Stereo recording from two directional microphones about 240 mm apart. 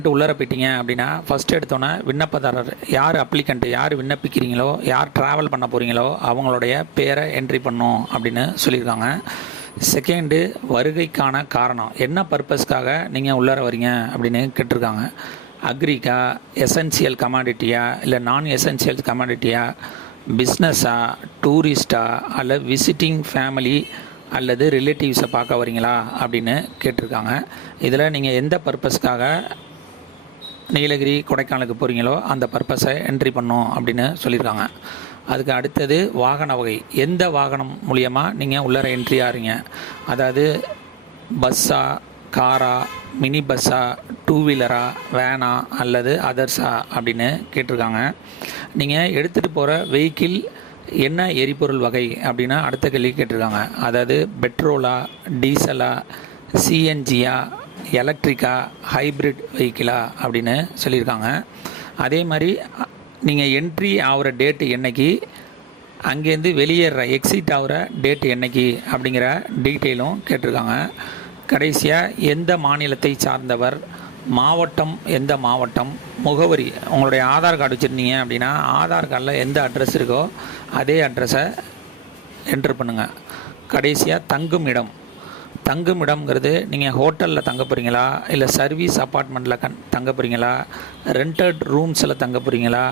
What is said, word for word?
உள்ளர போயிட்டீங்க அப்படின்னா ஃபஸ்ட்டு எடுத்தோன்னே விண்ணப்பதாரர் யார் அப்ளிகண்ட் யார் விண்ணப்பிக்கிறீங்களோ யார் ட்ராவல் பண்ண போகிறீங்களோ அவங்களுடைய பேரை என்ட்ரி பண்ணணும் அப்படின்னு சொல்லியிருக்காங்க. செகண்டு வருகைக்கான காரணம், என்ன பர்பஸ்க்காக நீங்கள் உள்ளர வரீங்க அப்படின்னு கேட்டிருக்காங்க. அக்ரிக்கா, எசென்சியல் கமாடிட்டியா, இல்லை நான் எசென்சியல் கமாடிட்டியா, பிஸ்னஸா, டூரிஸ்டா, அல்ல விசிட்டிங் ஃபேமிலி அல்லது ரிலேட்டிவ்ஸை பார்க்க வரீங்களா அப்படின்னு கேட்டிருக்காங்க. இதில் நீங்கள் எந்த பர்பஸ்க்காக நீலகிரி கொடைக்கானலுக்கு போகிறீங்களோ அந்த பர்பஸை என்ட்ரி பண்ணோம் அப்படின்னு சொல்லியிருக்காங்க. அதுக்கு அடுத்தது வாகன வகை, எந்த வாகனம் மூலியமாக நீங்கள் உள்ளர என்ட்ரி ஆகிறீங்க, அதாவது பஸ்ஸா, காரா, மினி பஸ்ஸா, டூ வீலரா, வேனா அல்லது அதர்ஸா அப்படின்னு கேட்டிருக்காங்க. நீங்கள் எடுத்துகிட்டு போகிற வெஹிக்கிள் என்ன எரிபொருள் வகை அப்படின்னா அடுத்த கேள்வி கேட்டிருக்காங்க. அதாவது பெட்ரோலா, டீசலா, சிஎன்ஜியா, எலக்ட்ரிக்கா, ஹைப்ரிட் வெஹிக்கிளா அப்படின்னு சொல்லியிருக்காங்க. அதே மாதிரி நீங்கள் என்ட்ரி ஆகிற டேட்டு என்றைக்கு, அங்கேருந்து வெளியேற எக்ஸிட் ஆகிற டேட்டு என்றைக்கு அப்படிங்கிற டீட்டெயிலும் கேட்டிருக்காங்க. கடைசியாக எந்த மாநிலத்தை சார்ந்தவர், மாவட்டம் எந்த மாவட்டம், முகவரி, உங்களுடைய ஆதார் கார்டு வச்சுருந்தீங்க அப்படின்னா ஆதார் கார்டில் எந்த அட்ரஸ் இருக்கோ அதே அட்ரஸை என்ட்ரு பண்ணுங்கள். கடைசியாக தங்கும் இடம், தங்கும் இடம்ங்கிறது நீங்கள் ஹோட்டலில் தங்க போகிறீங்களா, இல்லை சர்வீஸ் அப்பார்ட்மெண்ட்டில் கண் தங்க போகிறீங்களா, ரெண்டட் ரூம்ஸில் தங்க போகிறீங்களா,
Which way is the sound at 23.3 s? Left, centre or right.
Right.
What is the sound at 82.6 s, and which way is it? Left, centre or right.
Speech, right.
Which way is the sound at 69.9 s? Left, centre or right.
Right.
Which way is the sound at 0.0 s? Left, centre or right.
Right.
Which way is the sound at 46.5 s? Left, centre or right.
Right.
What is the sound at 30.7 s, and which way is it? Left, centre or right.
Speech, right.